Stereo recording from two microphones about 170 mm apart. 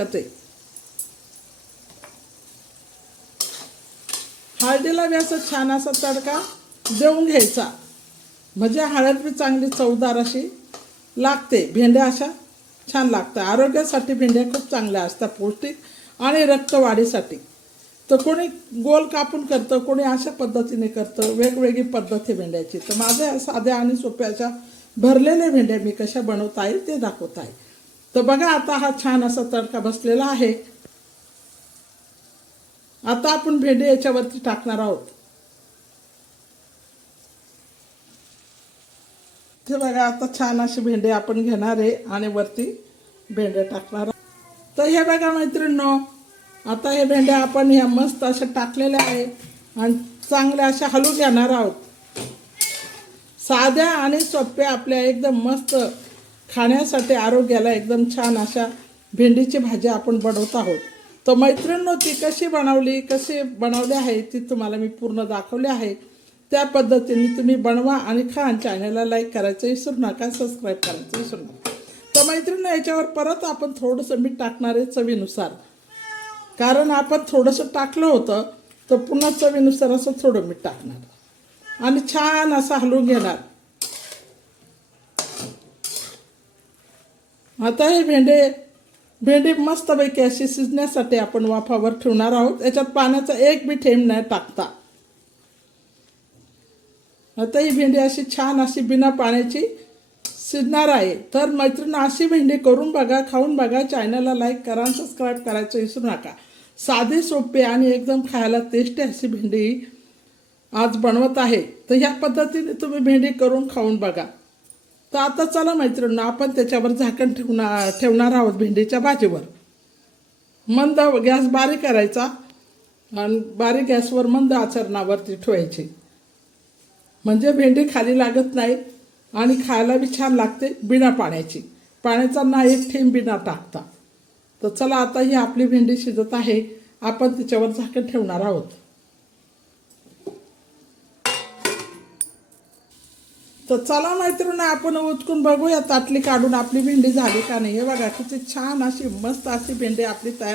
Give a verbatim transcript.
जाते. हळदीला बी असं छान असा तडका देऊन घ्यायचा, म्हणजे हळद बी चांगली चवदार अशी लागते. भेंड्या अशा छान लागतात. आरोग्यासाठी भेंड्या खूप चांगल्या असतात, पौष्टिक आणि रक्तवाढीसाठी. तर कोणी गोल कापून करतं, कोणी अशा पद्धतीने करतं, वेगवेगळी पद्धत आहे भेंड्याची. तर माझ्या साध्या आणि सोप्या अशा भरलेल्या भेंड्या मी कशा बनवता येईल ते दाखवत आहे. तर बघा आता हा छान असा तडका बसलेला आहे. आता आपण भेंडे याच्यावरती टाकणार आहोत. ते बघा आता छान असे भेंडे आपण घेणार आहे आणि वरती भेंडे टाकणार. तर हे बघा मैत्रिणींनो, आता हे भेंड्या आपण ह्या मस्त अशा टाकलेल्या आहे आणि चांगल्या अशा हलवून घेणार आहोत. साध्या आणि सोप्या आपल्या एकदम मस्त खाण्यासाठी आरोग्याला एकदम छान अशा भेंडीची भाजी आपण बनवत आहोत. तर मैत्रिणींनो, ती कशी बनवली कशी बनवली आहे ती तुम्हाला मी पूर्ण दाखवली आहे. त्या पद्धतीने तुम्ही बनवा आणि खा. आणि चॅनलला लाईक करायचं विसरू नका, सबस्क्राईब करायचं विसरू नका. तर मैत्रिणींनो, याच्यावर परत आपण थोडंसं मीठ टाकणार आहे चवीनुसार, कारण आपण थोडंसं टाकलं होतं. तर पुन्हा चवीनुसार असं थोडं मीठ टाकणार आणि छान असं हलवून घेणार. आता हे भेंडे भेंडी मस्तपैकी अशी शिजण्यासाठी आपण वाफावर ठेवणार आहोत. याच्यात पाण्याचा एक बी थेंब नाही टाकता. आता ही भेंडी अशी छान अशी बिना पाण्याची शिजणार आहे. तर मैत्रिणी अशी भेंडी करून बघा, खाऊन बघा. चॅनलला लाईक करा, सबस्क्राईब करायचं विसरू नका. साधी सोपी आणि एकदम खायला टेस्टी अशी भेंडी आज बनवत आहे. तर ह्या पद्धतीने तुम्ही भेंडी करून खाऊन बघा. तर आता चला मैत्रिणींनो, आपण त्याच्यावर झाकण ठेवणार ठेवणार आहोत भेंडीच्या भाजीवर. मंद गॅस बारीक करायचा आणि बारीक गॅसवर मंद आचरणावरती ठेवायची, म्हणजे भेंडी खाली लागत नाही आणि खायला बी छान लागते बिना पाण्याची. पाण्याचा ना एक थेंब बिना टाकता. तर चला आता ही आपली भेंडी शिजत आहे, आपण तिच्यावर झाकण ठेवणार आहोत. तर चला मैत्रिणी, आपण उचकून बघूया ताटली काढून आपली भेंडी झाली का नाही. हे बघा किती छान अशी मस्त अशी भेंडी आपली तयार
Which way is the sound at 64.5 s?
10° right (ahead or behind).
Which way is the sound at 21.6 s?
15° right (ahead or behind).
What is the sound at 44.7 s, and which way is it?
Speech, 15° right (ahead or behind).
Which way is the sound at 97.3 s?
10° right (ahead or behind).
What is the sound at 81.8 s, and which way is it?
Speech, 15° right (ahead or behind).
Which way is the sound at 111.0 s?
10° right (ahead or behind).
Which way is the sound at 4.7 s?
10° right (ahead or behind).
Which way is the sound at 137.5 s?
Centre (ahead or behind).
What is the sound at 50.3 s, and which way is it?
Speech, 20° right (ahead or behind).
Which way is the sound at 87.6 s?
10° right (ahead or behind).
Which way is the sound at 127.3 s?
5° right (ahead or behind).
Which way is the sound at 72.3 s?
15° right (ahead or behind).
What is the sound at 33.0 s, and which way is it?
Speech, 10° right (ahead or behind).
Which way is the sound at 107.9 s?
15° right (ahead or behind).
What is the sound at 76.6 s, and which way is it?
Speech, 20° right (ahead or behind).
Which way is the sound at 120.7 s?
5° right (ahead or behind).